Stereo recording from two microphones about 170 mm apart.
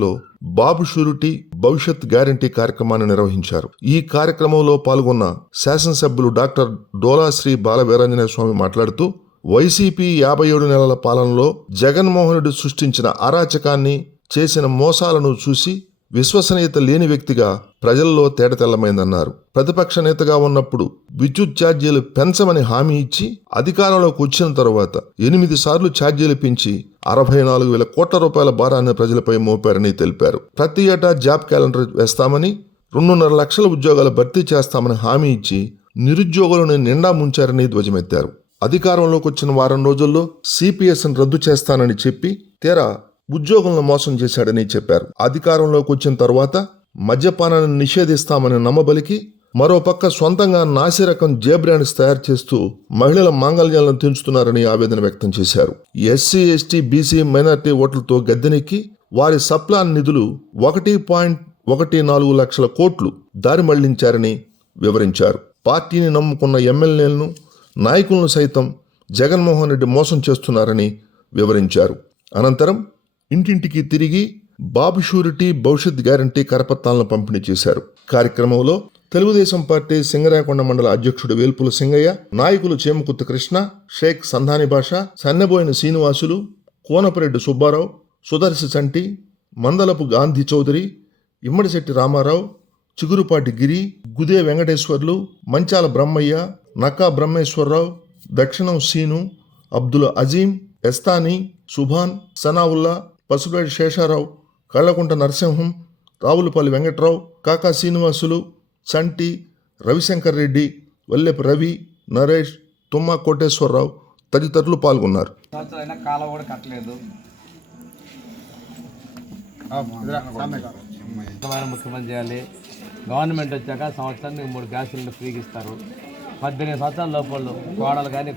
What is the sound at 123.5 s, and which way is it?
Speech, 5° right (ahead or behind).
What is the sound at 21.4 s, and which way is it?
Speech, 25° left (ahead or behind).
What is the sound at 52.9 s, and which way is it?
A man's voice, 25° left (ahead or behind).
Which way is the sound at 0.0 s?
25° left (ahead or behind).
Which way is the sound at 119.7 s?
5° left (ahead or behind).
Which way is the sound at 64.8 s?
25° left (ahead or behind).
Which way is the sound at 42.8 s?
15° left (ahead or behind).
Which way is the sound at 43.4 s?
25° left (ahead or behind).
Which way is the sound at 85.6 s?
30° left (ahead or behind).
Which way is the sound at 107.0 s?
25° left (ahead or behind).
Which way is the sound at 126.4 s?
5° right (ahead or behind).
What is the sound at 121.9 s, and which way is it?
Speech, 5° right (ahead or behind).